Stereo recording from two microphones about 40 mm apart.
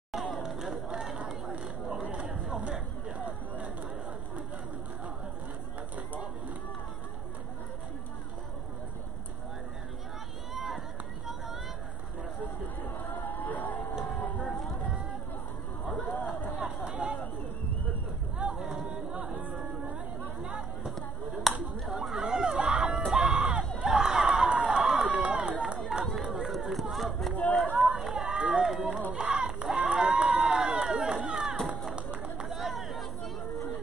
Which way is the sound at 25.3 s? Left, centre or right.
Right.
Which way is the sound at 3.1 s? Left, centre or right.
Right.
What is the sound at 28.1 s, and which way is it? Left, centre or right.
Run, centre.